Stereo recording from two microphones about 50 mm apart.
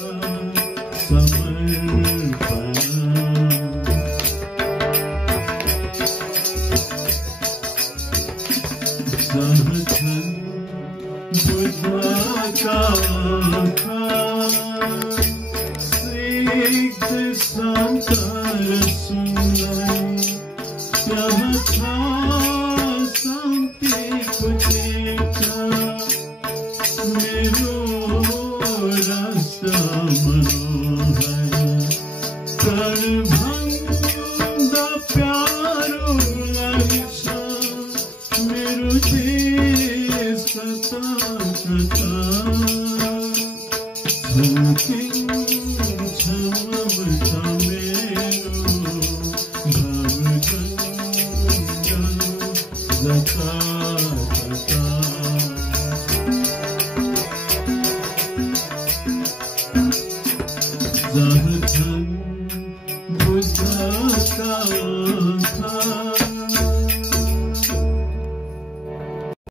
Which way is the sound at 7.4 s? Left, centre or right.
Left.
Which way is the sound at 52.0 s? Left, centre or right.
Left.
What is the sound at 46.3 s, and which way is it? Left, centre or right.
Music, left.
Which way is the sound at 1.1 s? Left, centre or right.
Left.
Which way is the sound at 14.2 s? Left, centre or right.
Left.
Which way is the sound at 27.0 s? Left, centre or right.
Left.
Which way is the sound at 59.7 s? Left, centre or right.
Left.